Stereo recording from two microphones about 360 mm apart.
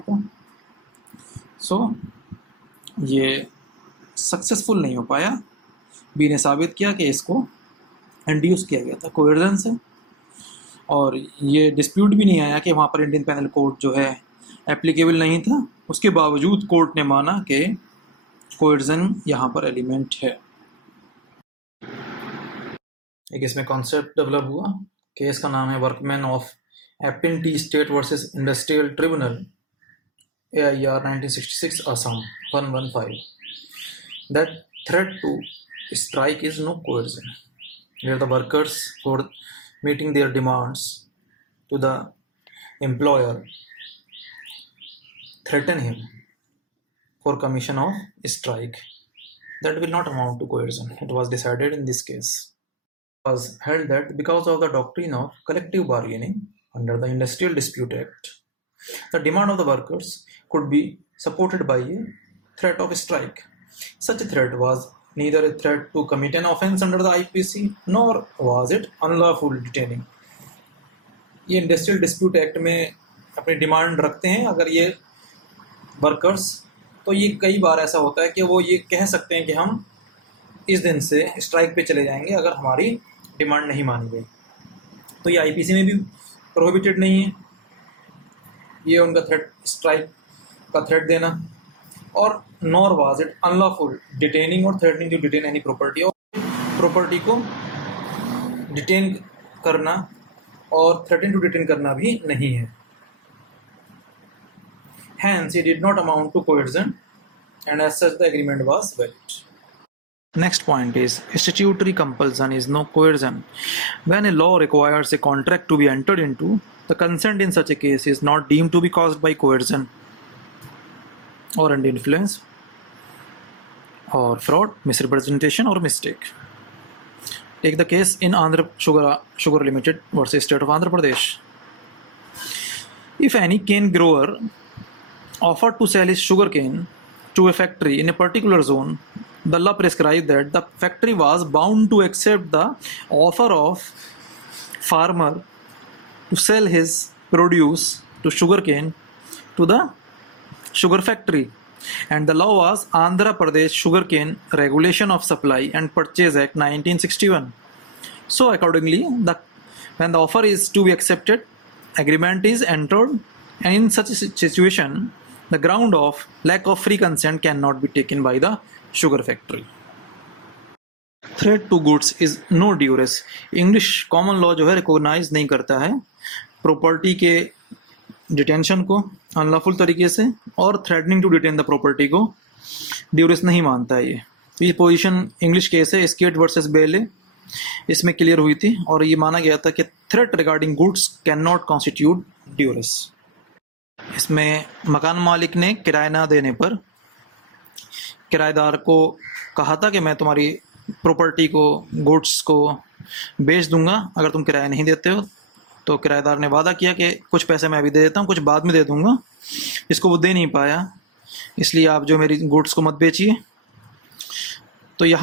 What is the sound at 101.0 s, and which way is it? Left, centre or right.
Speech, right.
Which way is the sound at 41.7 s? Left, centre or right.
Right.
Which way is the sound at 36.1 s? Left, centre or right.
Right.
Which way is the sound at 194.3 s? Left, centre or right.
Right.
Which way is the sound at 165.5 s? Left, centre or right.
Right.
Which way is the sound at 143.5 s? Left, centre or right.
Right.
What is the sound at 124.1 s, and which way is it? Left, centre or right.
Speech, right.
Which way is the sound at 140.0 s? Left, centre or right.
Right.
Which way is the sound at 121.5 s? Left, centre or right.
Right.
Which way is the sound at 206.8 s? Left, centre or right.
Centre.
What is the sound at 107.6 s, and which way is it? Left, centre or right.
Speech, right.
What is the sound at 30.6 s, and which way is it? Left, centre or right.
Speech, right.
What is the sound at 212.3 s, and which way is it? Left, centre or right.
Speech, right.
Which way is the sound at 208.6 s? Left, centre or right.
Right.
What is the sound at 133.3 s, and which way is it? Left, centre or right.
Speech, right.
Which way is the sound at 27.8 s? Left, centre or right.
Right.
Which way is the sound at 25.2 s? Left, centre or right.
Right.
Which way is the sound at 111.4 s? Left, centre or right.
Centre.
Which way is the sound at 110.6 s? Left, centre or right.
Right.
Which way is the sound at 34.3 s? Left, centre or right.
Right.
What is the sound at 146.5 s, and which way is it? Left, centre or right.
Speech, right.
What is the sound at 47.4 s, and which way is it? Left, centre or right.
Speech, right.